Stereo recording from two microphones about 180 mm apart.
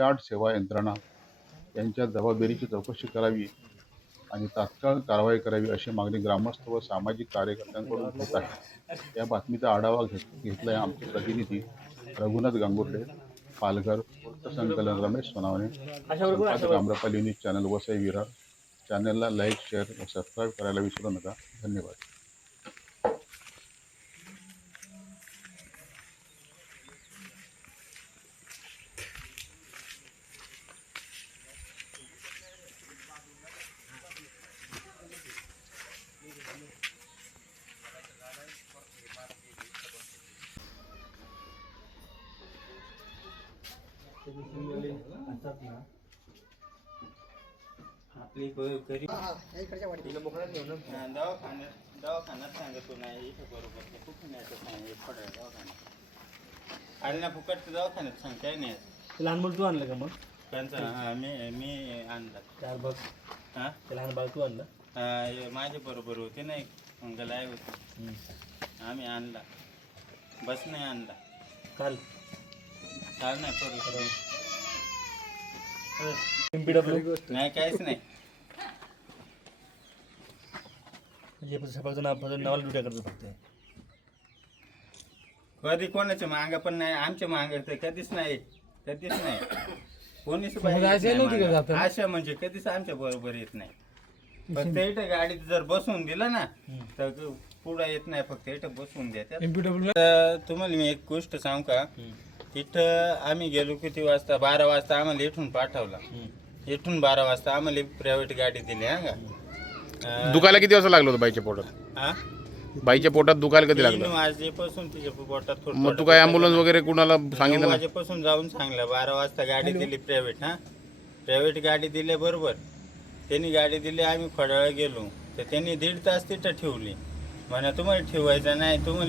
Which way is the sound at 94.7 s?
10° left (ahead or behind).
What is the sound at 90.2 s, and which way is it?
Speech, 10° left (ahead or behind).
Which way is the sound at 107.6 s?
Centre (ahead or behind).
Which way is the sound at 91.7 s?
10° left (ahead or behind).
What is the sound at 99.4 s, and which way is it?
A man's voice, 45° left (ahead or behind).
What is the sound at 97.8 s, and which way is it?
Speech, 5° left (ahead or behind).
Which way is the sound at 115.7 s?
5° right (ahead or behind).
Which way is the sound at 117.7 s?
10° left (ahead or behind).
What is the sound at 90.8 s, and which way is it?
A man's voice, 50° left (ahead or behind).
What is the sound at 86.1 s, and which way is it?
Speech, 10° left (ahead or behind).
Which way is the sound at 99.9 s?
5° left (ahead or behind).